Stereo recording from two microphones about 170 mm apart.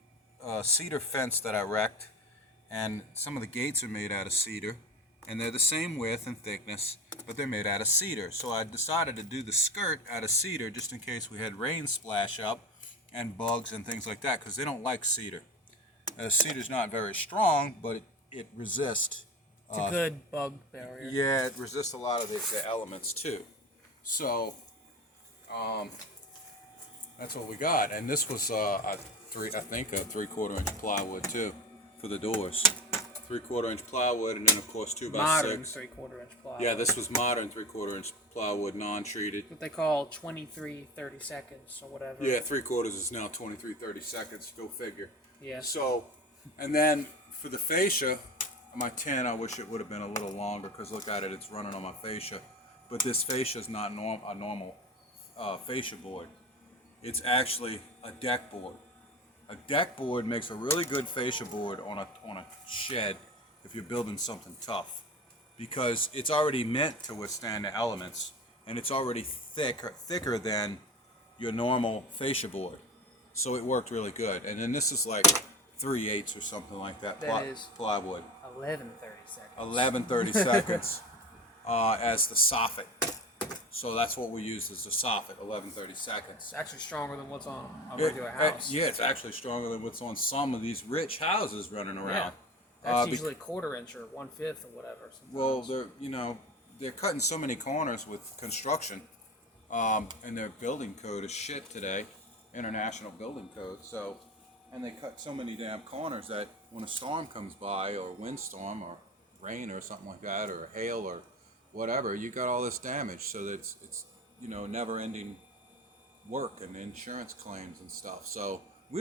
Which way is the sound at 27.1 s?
60° left (ahead or behind).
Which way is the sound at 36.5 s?
45° left (ahead or behind).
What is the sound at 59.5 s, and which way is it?
Speech, 30° left (ahead or behind).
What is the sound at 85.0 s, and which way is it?
Speech, 35° left (ahead or behind).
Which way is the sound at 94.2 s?
10° left (ahead or behind).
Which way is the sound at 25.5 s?
70° left (ahead or behind).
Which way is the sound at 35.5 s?
15° left (ahead or behind).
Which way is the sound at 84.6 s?
60° left (ahead or behind).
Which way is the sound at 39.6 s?
5° left (ahead or behind).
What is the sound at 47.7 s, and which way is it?
Speech, 55° left (ahead or behind).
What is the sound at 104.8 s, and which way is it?
Speech, 25° right (ahead or behind).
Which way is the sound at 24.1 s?
55° left (ahead or behind).